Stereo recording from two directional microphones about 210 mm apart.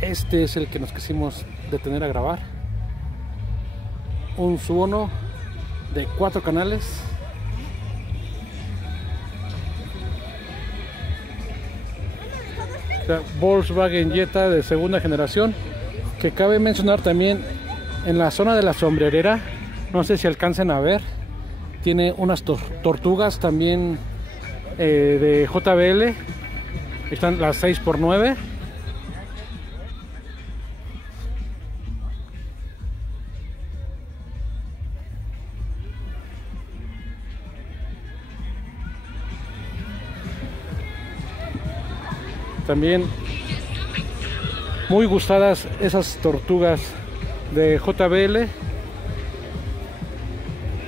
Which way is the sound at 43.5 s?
5° left (ahead or behind).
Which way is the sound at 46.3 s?
10° right (ahead or behind).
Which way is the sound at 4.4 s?
20° right (ahead or behind).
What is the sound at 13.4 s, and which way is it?
Speech, 5° left (ahead or behind).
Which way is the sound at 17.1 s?
20° right (ahead or behind).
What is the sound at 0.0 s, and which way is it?
Speech, 20° right (ahead or behind).